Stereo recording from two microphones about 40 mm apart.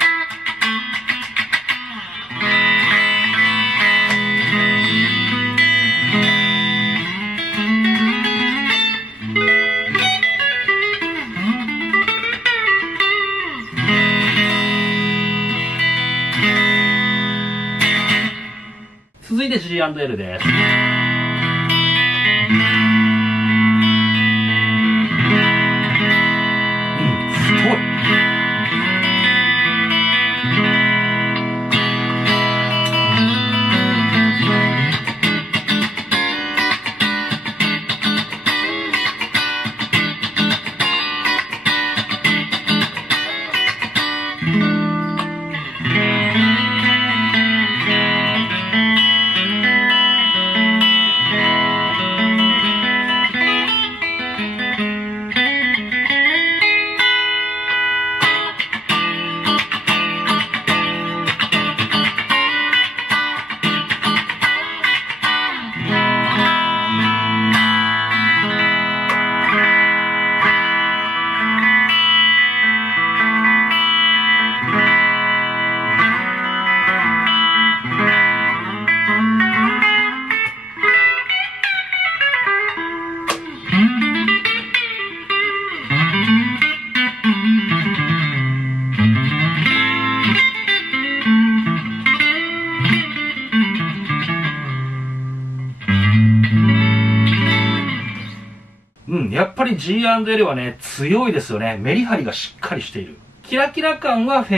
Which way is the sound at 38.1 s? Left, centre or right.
Right.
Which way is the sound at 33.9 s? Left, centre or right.
Centre.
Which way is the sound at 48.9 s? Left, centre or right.
Right.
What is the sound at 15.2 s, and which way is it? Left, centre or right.
Music, centre.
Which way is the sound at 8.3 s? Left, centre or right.
Right.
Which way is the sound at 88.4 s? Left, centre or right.
Centre.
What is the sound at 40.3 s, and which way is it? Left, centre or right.
Music, right.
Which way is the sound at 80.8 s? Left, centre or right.
Centre.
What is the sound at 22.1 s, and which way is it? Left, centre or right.
Music, centre.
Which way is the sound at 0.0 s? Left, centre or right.
Centre.